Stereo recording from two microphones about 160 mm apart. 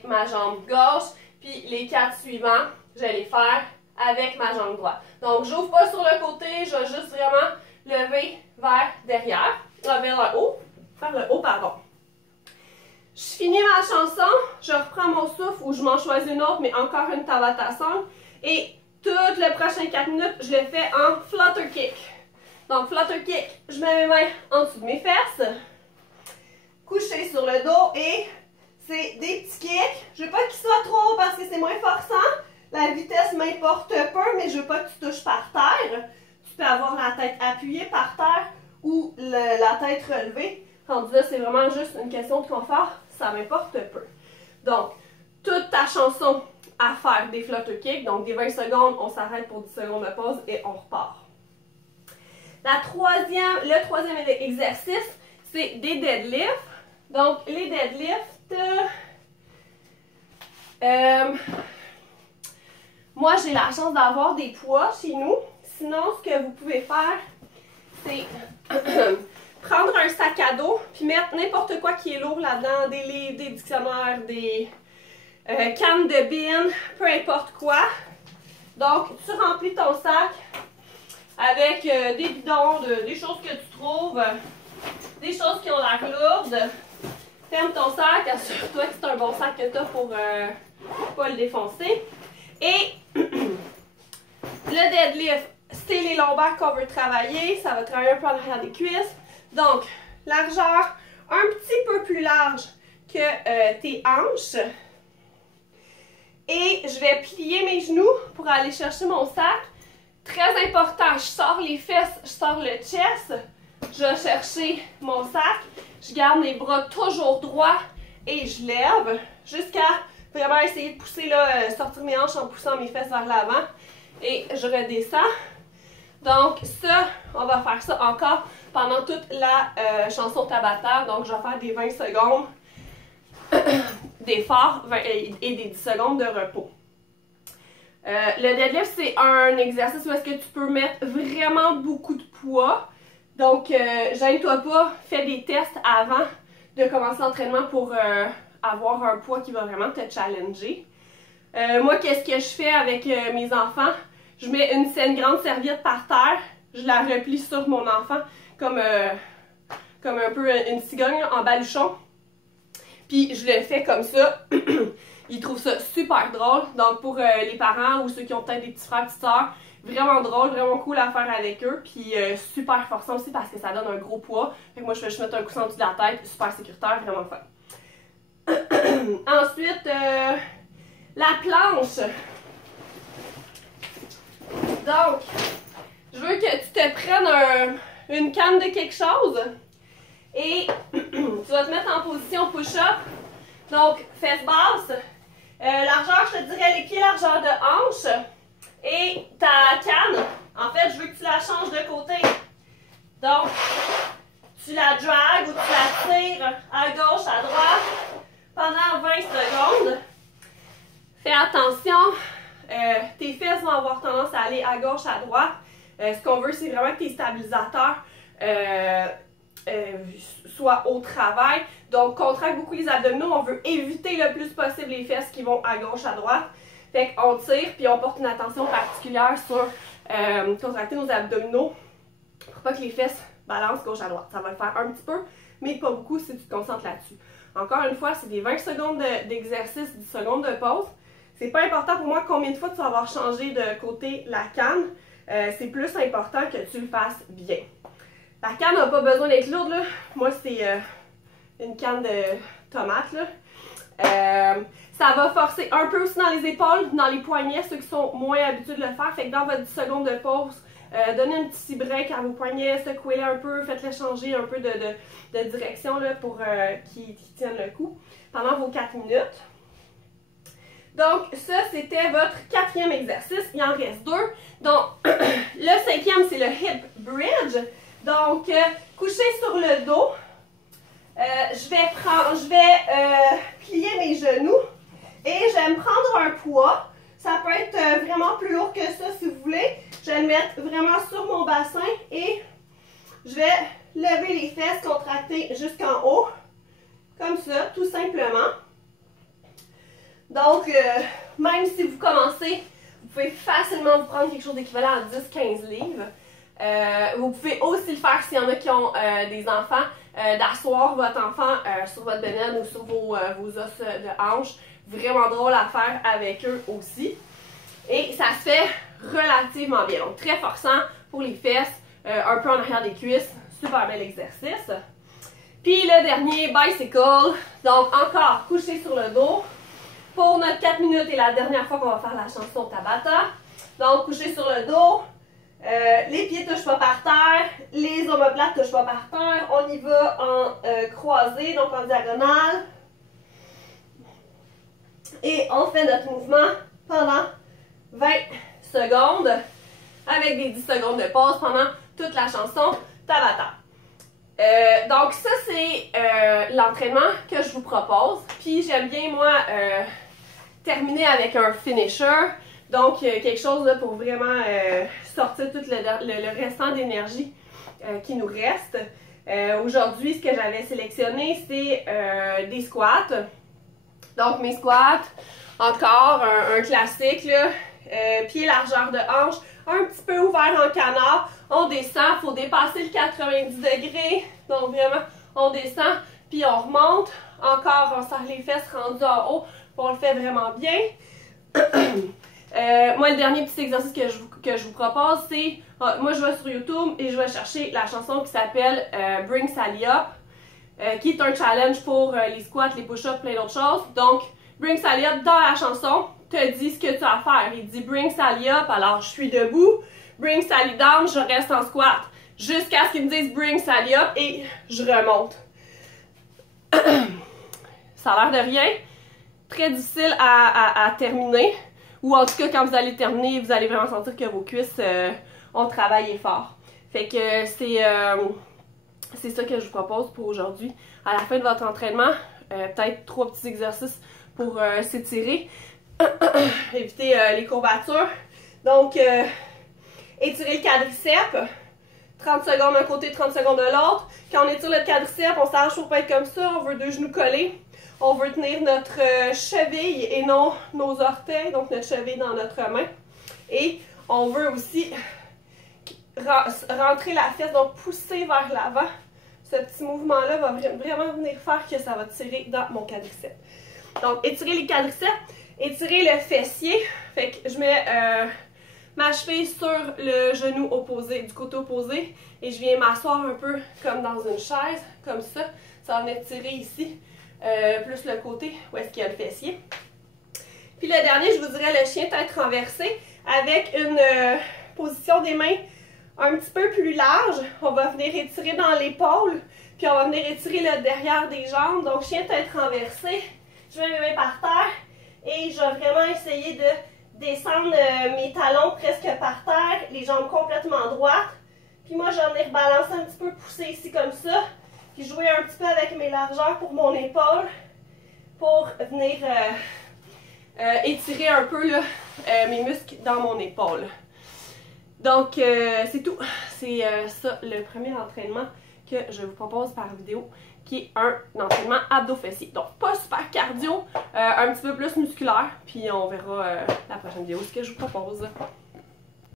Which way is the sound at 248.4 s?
10° left (ahead or behind).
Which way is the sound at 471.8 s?
10° right (ahead or behind).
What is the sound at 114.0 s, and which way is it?
A woman's voice, 5° left (ahead or behind).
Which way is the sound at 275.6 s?
10° left (ahead or behind).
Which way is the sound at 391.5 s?
15° right (ahead or behind).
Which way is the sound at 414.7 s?
40° left (ahead or behind).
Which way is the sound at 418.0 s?
10° left (ahead or behind).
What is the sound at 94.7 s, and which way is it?
A woman's voice, 5° right (ahead or behind).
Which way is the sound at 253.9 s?
10° left (ahead or behind).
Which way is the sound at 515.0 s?
10° left (ahead or behind).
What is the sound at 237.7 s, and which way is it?
Speech, 10° left (ahead or behind).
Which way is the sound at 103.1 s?
10° right (ahead or behind).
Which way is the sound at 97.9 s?
10° right (ahead or behind).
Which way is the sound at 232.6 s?
10° left (ahead or behind).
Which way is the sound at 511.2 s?
5° left (ahead or behind).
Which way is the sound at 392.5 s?
5° left (ahead or behind).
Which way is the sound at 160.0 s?
5° left (ahead or behind).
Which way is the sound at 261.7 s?
10° left (ahead or behind).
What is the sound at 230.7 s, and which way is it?
Speech, 10° left (ahead or behind).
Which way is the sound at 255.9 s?
10° left (ahead or behind).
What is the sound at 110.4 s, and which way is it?
A woman's voice, centre (ahead or behind).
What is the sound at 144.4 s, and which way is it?
Speech, 10° left (ahead or behind).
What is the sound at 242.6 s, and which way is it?
Speech, 10° left (ahead or behind).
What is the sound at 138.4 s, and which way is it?
Speech, 10° left (ahead or behind).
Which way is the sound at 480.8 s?
15° right (ahead or behind).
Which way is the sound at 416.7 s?
10° left (ahead or behind).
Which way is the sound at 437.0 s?
15° right (ahead or behind).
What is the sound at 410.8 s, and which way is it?
A woman's voice, centre (ahead or behind).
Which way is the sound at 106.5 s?
15° right (ahead or behind).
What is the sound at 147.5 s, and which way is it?
Speech, 10° left (ahead or behind).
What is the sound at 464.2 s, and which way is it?
Speech, 15° right (ahead or behind).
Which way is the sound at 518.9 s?
10° left (ahead or behind).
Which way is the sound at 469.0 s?
10° right (ahead or behind).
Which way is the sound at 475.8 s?
10° right (ahead or behind).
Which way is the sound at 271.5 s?
15° left (ahead or behind).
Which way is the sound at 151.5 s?
10° left (ahead or behind).